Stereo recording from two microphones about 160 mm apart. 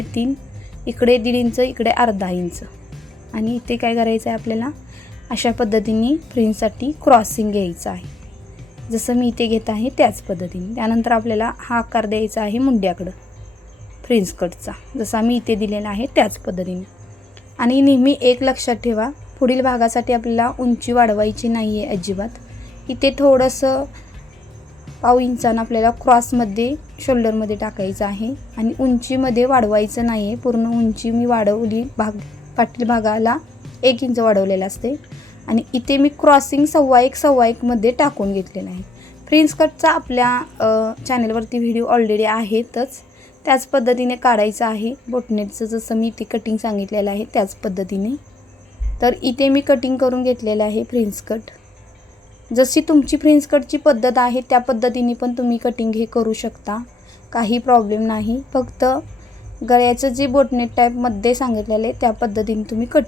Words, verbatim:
तीन, इकडे दीड इंच, इकडे अर्धा इंच. आणि इथे काय करायचं आहे आपल्याला, अशा पद्धतीने फ्रिंजसाठी क्रॉसिंग घ्यायचं आहे, जसं मी इथे घेत आहे त्याच पद्धतीने. त्यानंतर आपल्याला हा आकार द्यायचा आहे मुंड्याकडं फ्रिंज कटचा, जसा मी इथे दिलेला आहे त्याच पद्धतीने. आणि नेहमी एक लक्षात ठेवा, पुढील भागासाठी आपल्याला उंची वाढवायची नाही आहे अजिबात. इथे थोडंसं पाव इंचानं आपल्याला क्रॉसमध्ये शोल्डरमध्ये टाकायचं आहे आणि उंचीमध्ये वाढवायचं नाही आहे. पूर्ण उंची मी वाढवली, भाग पाठील भागाला एक इंच वाढवलेलं असते आणि इथे मी क्रॉसिंग सव्वा एक सव्वा एकमध्ये टाकून घेतलेलं आहे. फ्रिंज कटचा आपल्या चॅनलवरती व्हिडिओ ऑलरेडी आहेतच, त्याच पद्धतीने काढायचं आहे. बोटनेटचं जसं मी इथे कटिंग सांगितलेलं आहे त्याच पद्धतीने. तर इथे मी कटिंग करून घेतलेलं आहे फ्रिंज कट. जशी तुमची फ्रिंज कटची पद्धत आहे त्या पद्धतीने पण तुम्ही कटिंग हे करू शकता, काही प्रॉब्लेम नाही. फक्त गळ्याचं जे बोटनेट टाईपमध्ये सांगितलेलं आहे त्या पद्धतीने तुम्ही कटिंग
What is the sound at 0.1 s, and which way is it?
A woman's voice, 15° left (ahead or behind).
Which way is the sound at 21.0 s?
20° left (ahead or behind).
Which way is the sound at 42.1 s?
15° left (ahead or behind).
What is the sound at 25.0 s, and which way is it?
A woman's voice, 20° left (ahead or behind).